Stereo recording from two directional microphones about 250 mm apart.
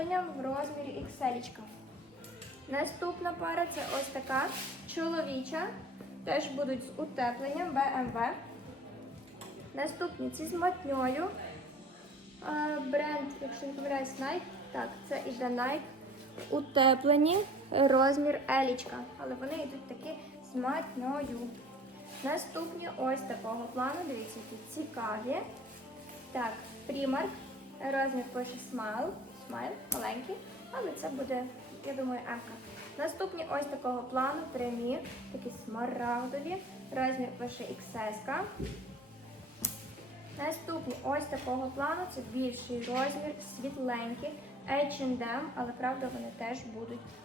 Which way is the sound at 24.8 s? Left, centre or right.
Centre.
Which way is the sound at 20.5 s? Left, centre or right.
Centre.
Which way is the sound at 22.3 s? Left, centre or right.
Centre.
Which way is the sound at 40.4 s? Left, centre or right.
Centre.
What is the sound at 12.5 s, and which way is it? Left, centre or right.
A woman's voice, centre.